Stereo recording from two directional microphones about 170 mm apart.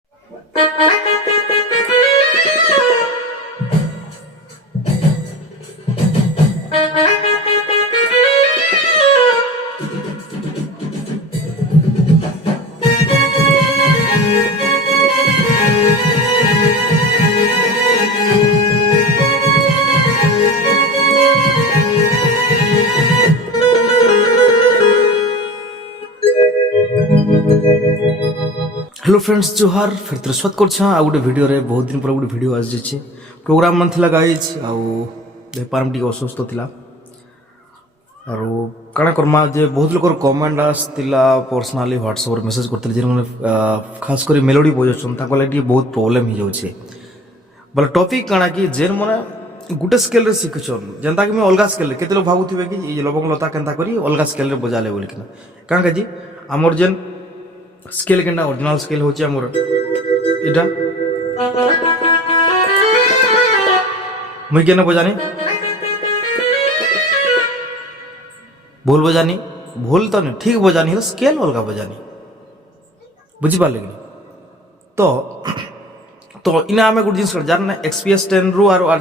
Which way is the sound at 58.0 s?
10° left (ahead or behind).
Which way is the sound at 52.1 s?
20° right (ahead or behind).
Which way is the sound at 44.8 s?
10° left (ahead or behind).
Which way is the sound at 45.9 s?
Centre (ahead or behind).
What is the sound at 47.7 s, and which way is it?
A man's voice, centre (ahead or behind).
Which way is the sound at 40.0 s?
20° right (ahead or behind).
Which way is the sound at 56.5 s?
5° left (ahead or behind).